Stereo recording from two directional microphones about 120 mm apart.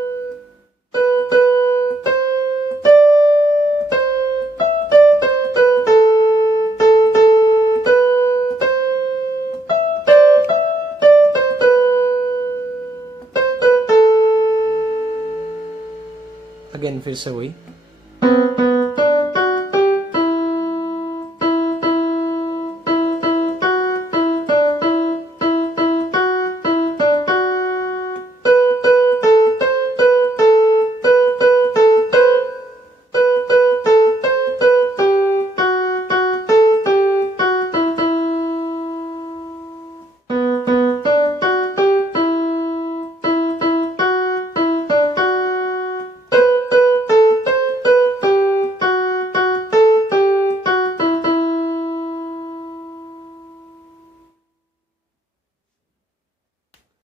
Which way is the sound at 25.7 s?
30° left (ahead or behind).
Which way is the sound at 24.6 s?
35° left (ahead or behind).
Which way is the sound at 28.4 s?
30° left (ahead or behind).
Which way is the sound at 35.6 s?
25° left (ahead or behind).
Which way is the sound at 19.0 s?
30° left (ahead or behind).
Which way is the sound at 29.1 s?
25° left (ahead or behind).